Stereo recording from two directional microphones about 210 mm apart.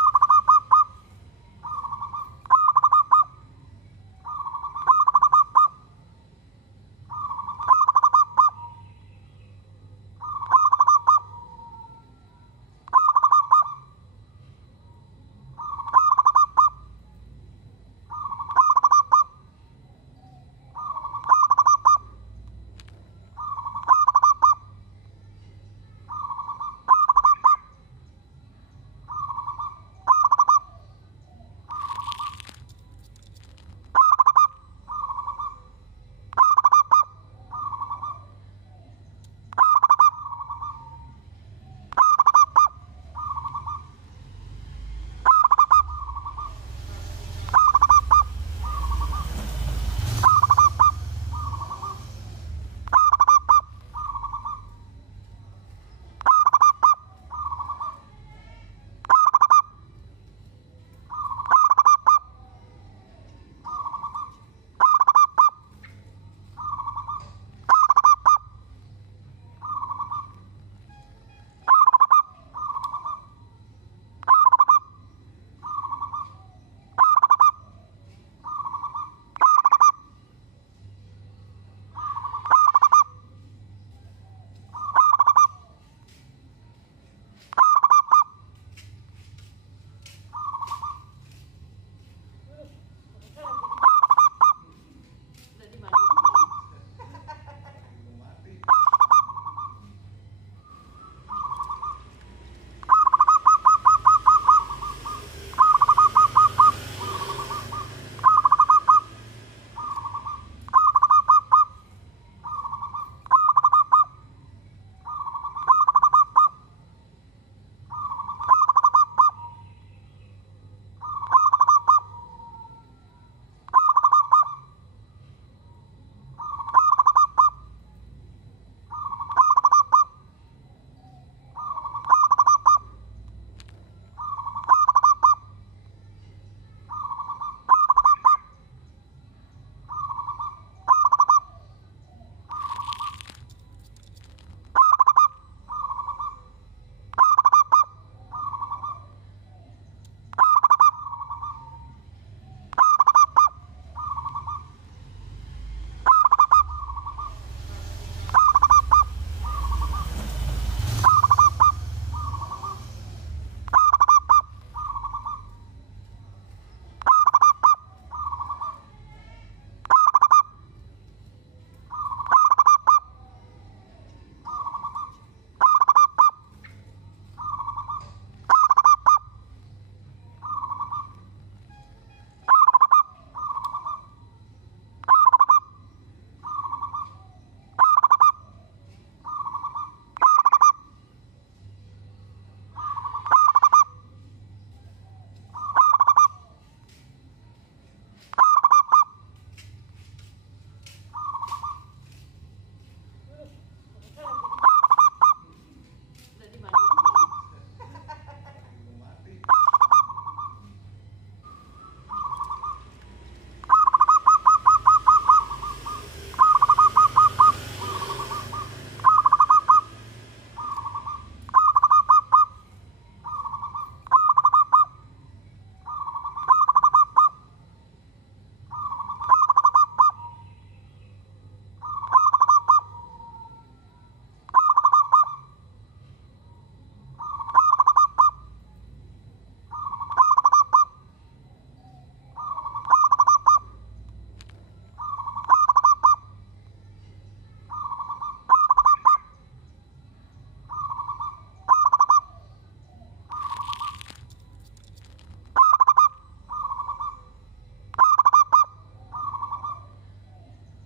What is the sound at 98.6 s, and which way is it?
Goose, 35° right (ahead or behind).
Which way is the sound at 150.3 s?
40° right (ahead or behind).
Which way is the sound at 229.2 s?
25° right (ahead or behind).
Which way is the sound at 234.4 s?
25° right (ahead or behind).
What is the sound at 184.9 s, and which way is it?
Goose, 35° right (ahead or behind).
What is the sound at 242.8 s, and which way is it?
Goose, 25° right (ahead or behind).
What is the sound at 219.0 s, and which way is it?
Bird, 10° right (ahead or behind).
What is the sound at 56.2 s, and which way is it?
Goose, 40° right (ahead or behind).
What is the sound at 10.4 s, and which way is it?
Goose, 25° right (ahead or behind).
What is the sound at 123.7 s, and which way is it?
Goose, 25° right (ahead or behind).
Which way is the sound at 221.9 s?
10° right (ahead or behind).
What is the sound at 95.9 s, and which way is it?
Goose, 30° right (ahead or behind).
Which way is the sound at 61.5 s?
40° right (ahead or behind).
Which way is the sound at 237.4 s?
25° right (ahead or behind).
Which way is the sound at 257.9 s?
40° right (ahead or behind).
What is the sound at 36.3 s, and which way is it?
Goose, 40° right (ahead or behind).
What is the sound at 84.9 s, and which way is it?
Goose, 40° right (ahead or behind).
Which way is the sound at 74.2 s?
35° right (ahead or behind).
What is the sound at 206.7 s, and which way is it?
Goose, 30° right (ahead or behind).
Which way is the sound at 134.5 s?
25° right (ahead or behind).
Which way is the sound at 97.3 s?
15° right (ahead or behind).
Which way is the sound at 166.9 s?
40° right (ahead or behind).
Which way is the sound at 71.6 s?
40° right (ahead or behind).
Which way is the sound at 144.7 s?
30° right (ahead or behind).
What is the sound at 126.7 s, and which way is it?
Goose, 25° right (ahead or behind).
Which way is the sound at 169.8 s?
35° right (ahead or behind).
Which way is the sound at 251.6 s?
30° right (ahead or behind).